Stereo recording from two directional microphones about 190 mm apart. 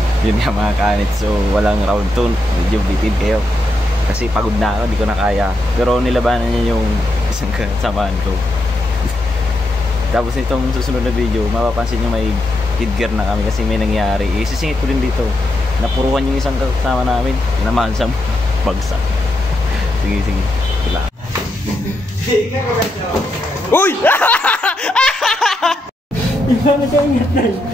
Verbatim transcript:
Yun nga mga kanits, so walang round two, medyo bitid kayo kasi pagod na ako, di ko na kaya. Pero nilabanan niya yung isang kasamahan ko. Tapos itong susunod na video, mapapansin nyo may kid gear na kami kasi may nangyari. Isisingit ko din dito, napuruhan yung isang kasama namin, namahan sa bagsak. Sige, sige, wala. Uy! Iba na kayo ingat na.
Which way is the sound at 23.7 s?
10° left (ahead or behind).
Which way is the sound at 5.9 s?
Centre (ahead or behind).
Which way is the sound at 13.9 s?
Centre (ahead or behind).